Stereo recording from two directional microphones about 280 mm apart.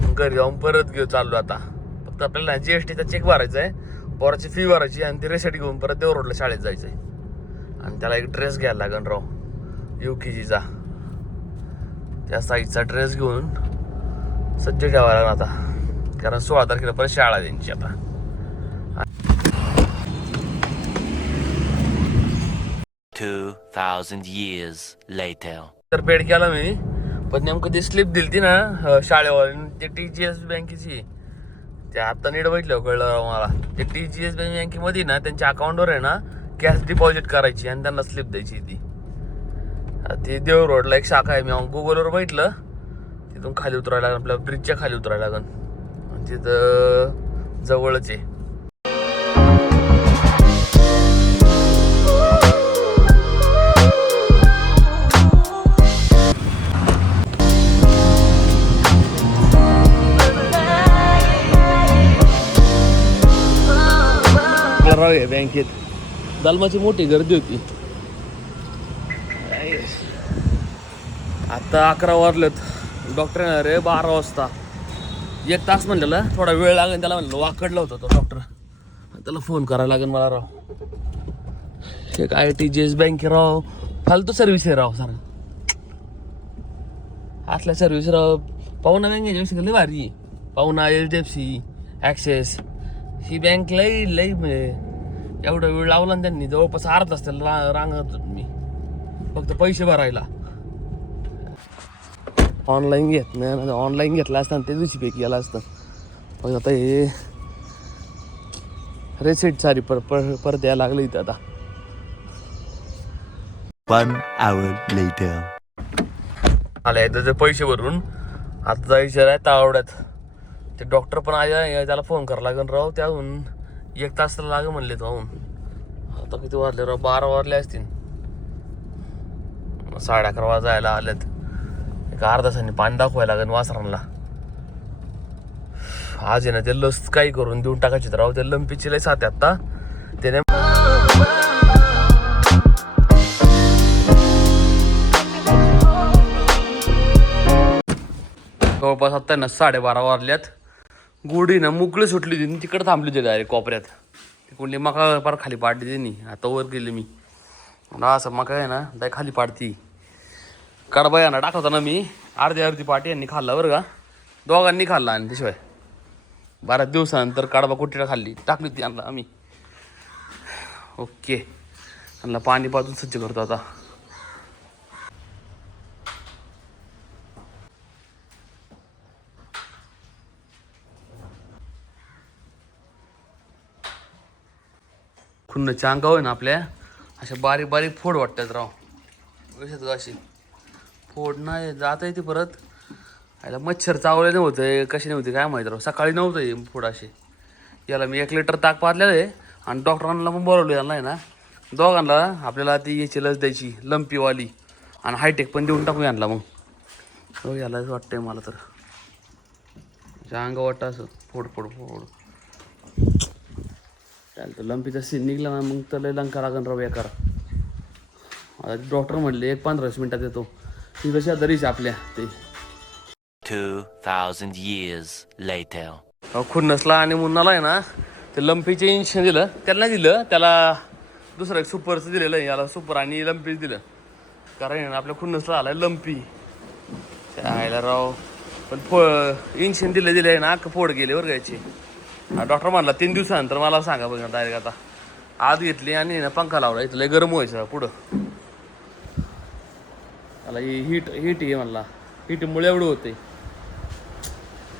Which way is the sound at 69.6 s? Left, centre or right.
Centre.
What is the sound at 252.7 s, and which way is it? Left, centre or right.
Speech, centre.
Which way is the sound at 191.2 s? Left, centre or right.
Centre.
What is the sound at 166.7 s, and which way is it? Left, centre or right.
Speech, centre.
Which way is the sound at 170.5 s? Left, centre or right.
Centre.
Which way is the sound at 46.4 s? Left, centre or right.
Centre.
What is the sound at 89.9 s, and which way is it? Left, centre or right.
Speech, centre.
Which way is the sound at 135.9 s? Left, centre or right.
Centre.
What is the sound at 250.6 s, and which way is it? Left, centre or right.
Speech, left.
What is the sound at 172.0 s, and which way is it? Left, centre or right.
Speech, centre.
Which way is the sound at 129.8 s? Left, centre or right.
Centre.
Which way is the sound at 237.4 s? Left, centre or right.
Centre.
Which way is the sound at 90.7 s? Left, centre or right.
Centre.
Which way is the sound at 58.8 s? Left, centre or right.
Centre.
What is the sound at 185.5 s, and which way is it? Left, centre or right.
A man's voice, centre.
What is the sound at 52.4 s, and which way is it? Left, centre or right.
Music, centre.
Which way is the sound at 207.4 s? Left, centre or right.
Centre.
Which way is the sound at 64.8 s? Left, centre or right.
Centre.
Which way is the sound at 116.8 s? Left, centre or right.
Centre.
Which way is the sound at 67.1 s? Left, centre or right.
Centre.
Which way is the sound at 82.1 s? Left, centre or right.
Centre.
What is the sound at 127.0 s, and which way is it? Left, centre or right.
Speech, centre.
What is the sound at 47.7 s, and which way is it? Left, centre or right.
Speech, centre.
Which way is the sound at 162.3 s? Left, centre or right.
Centre.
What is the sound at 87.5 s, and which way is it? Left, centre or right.
Speech, centre.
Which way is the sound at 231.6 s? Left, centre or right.
Centre.